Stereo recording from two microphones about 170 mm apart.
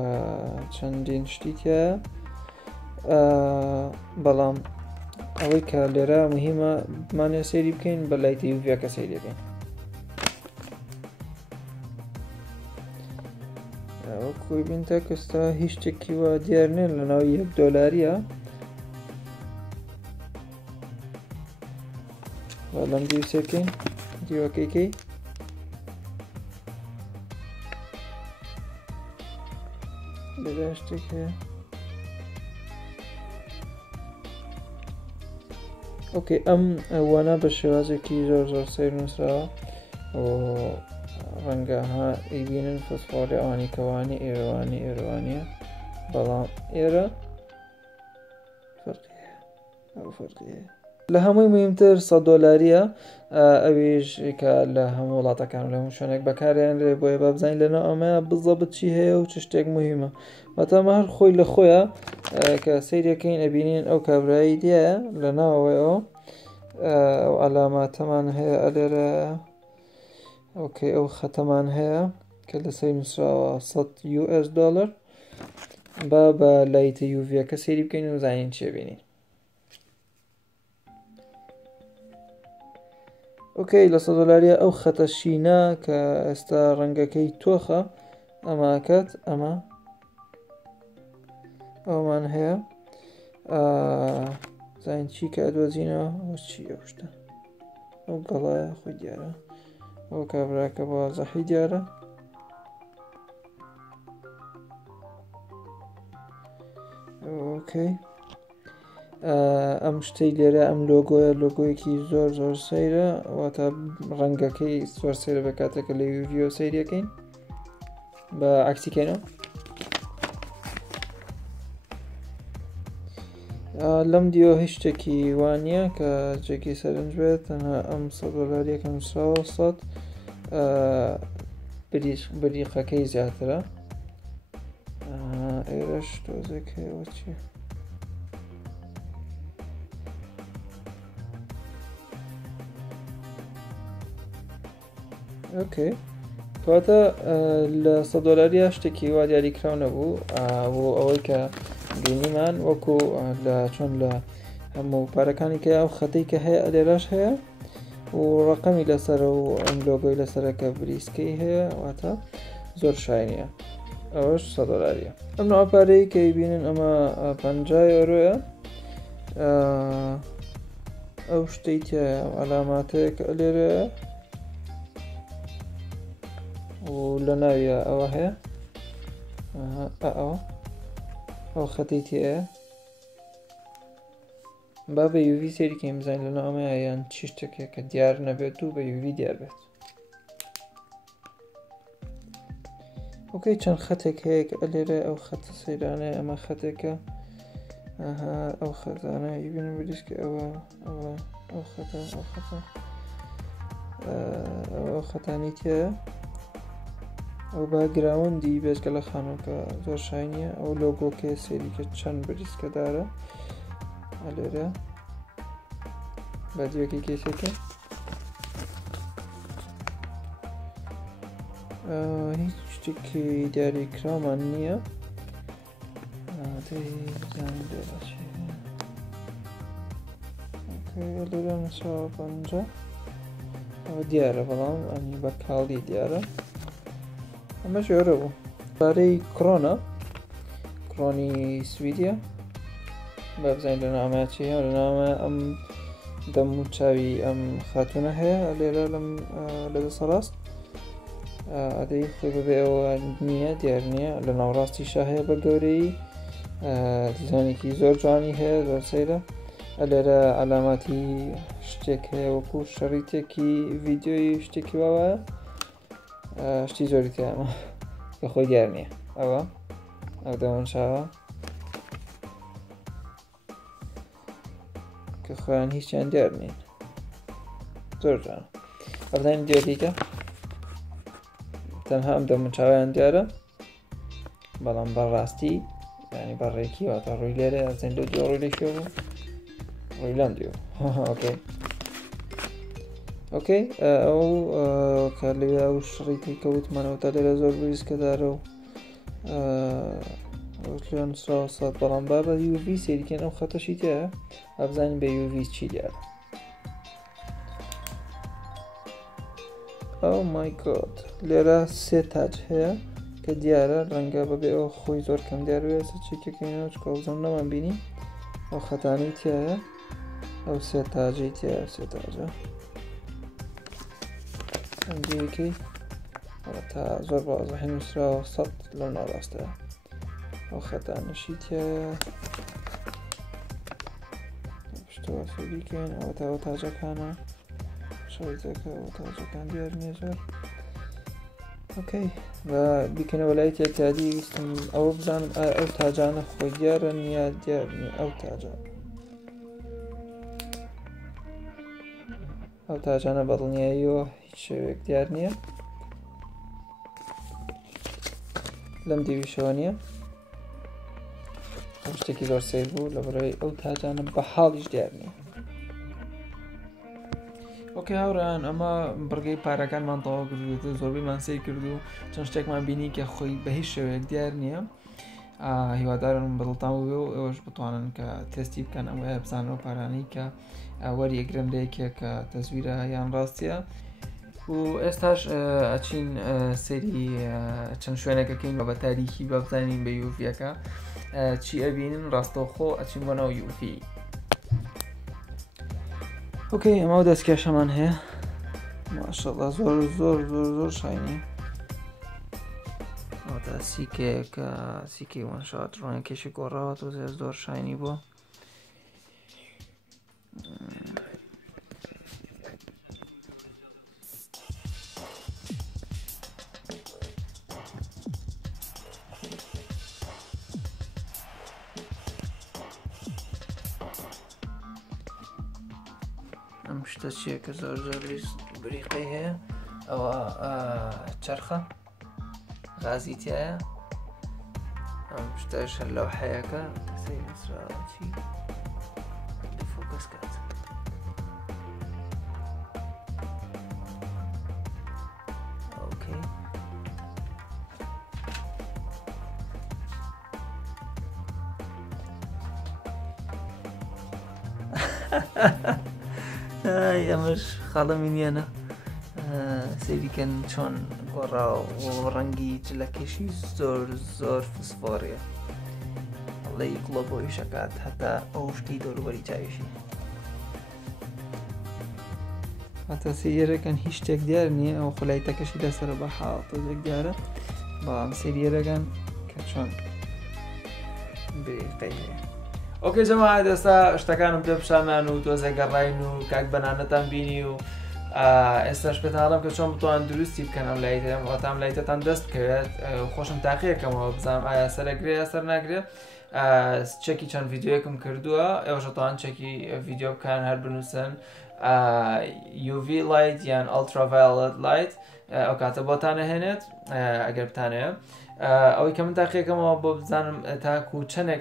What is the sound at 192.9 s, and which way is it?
Speech, centre (ahead or behind).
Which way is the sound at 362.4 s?
Centre (ahead or behind).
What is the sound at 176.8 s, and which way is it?
Speech, centre (ahead or behind).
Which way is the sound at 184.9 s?
Centre (ahead or behind).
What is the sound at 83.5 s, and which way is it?
Speech, centre (ahead or behind).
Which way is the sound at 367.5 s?
5° left (ahead or behind).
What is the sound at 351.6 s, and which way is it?
Music, centre (ahead or behind).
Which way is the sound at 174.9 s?
Centre (ahead or behind).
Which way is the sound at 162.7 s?
Centre (ahead or behind).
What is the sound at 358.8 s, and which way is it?
Speech, centre (ahead or behind).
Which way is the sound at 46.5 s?
5° left (ahead or behind).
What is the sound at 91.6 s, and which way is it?
Speech, centre (ahead or behind).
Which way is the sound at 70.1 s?
5° left (ahead or behind).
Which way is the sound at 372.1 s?
Centre (ahead or behind).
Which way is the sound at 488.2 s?
Centre (ahead or behind).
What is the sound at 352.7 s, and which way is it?
Speech, centre (ahead or behind).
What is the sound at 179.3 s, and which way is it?
Music, centre (ahead or behind).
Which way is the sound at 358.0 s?
20° left (ahead or behind).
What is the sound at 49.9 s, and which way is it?
Speech, 5° left (ahead or behind).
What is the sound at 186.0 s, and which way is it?
Speech, centre (ahead or behind).